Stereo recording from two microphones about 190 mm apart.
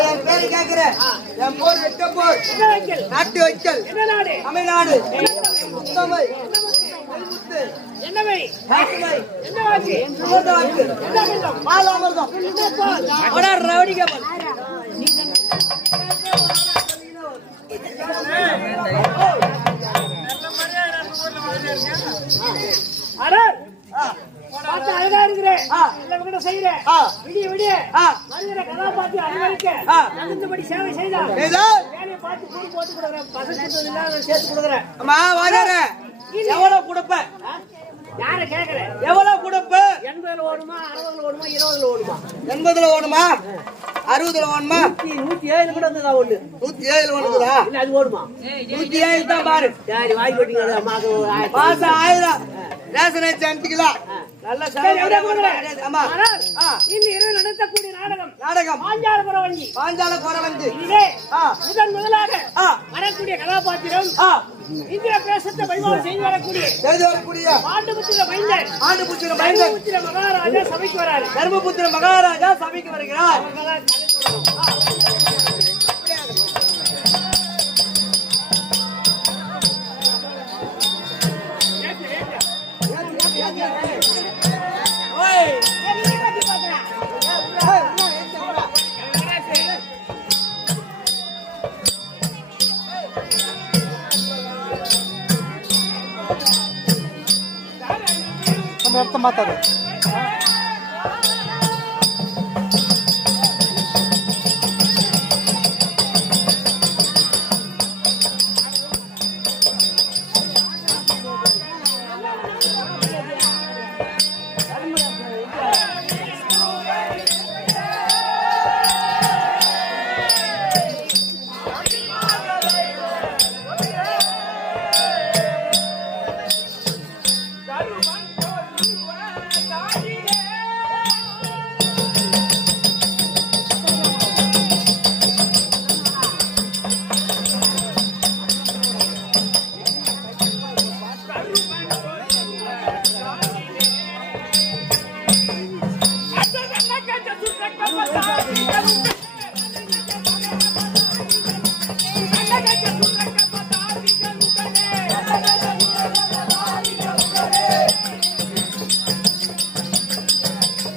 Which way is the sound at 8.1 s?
5° right (ahead or behind).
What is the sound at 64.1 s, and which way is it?
A woman's voice, 15° right (ahead or behind).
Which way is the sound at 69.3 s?
10° right (ahead or behind).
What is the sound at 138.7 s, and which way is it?
Music, 5° left (ahead or behind).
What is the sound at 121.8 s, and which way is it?
Music, 5° left (ahead or behind).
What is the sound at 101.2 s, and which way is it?
Music, 10° left (ahead or behind).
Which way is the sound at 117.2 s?
5° left (ahead or behind).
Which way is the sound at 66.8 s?
15° right (ahead or behind).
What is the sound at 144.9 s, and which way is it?
Music, 5° left (ahead or behind).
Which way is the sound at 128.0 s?
Centre (ahead or behind).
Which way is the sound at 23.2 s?
15° right (ahead or behind).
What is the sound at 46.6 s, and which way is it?
A man's voice, centre (ahead or behind).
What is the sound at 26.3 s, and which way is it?
Speech, 10° right (ahead or behind).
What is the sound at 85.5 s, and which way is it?
Music, centre (ahead or behind).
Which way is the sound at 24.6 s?
10° right (ahead or behind).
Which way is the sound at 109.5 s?
5° left (ahead or behind).